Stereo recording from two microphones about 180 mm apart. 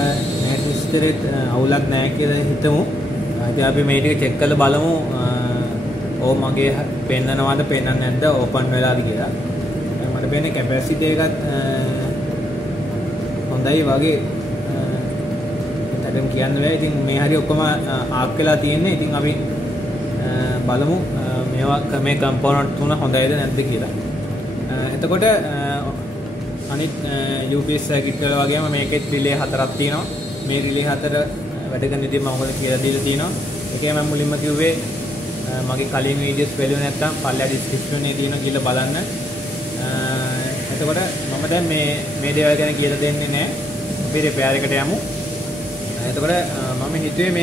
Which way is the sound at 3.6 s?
10° left (ahead or behind).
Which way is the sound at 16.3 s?
20° left (ahead or behind).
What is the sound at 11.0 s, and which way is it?
A man's voice, 20° left (ahead or behind).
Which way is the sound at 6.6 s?
10° left (ahead or behind).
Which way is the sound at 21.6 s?
5° left (ahead or behind).